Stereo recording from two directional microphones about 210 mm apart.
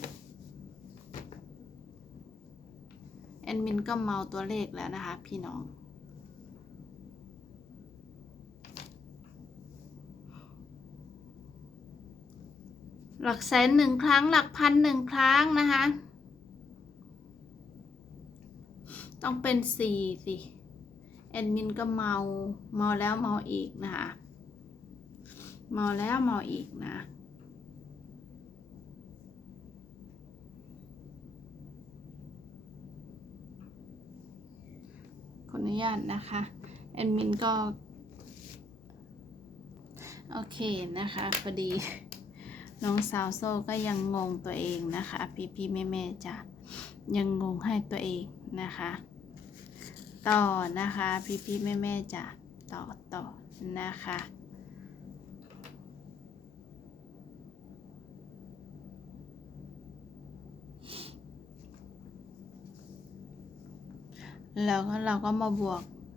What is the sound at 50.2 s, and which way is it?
A woman's voice, 10° left (ahead or behind).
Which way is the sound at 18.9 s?
10° left (ahead or behind).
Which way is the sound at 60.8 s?
25° right (ahead or behind).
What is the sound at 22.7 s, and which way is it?
Speech, 10° left (ahead or behind).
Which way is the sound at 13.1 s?
Centre (ahead or behind).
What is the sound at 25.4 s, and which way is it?
Speech, 10° left (ahead or behind).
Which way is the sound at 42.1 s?
5° left (ahead or behind).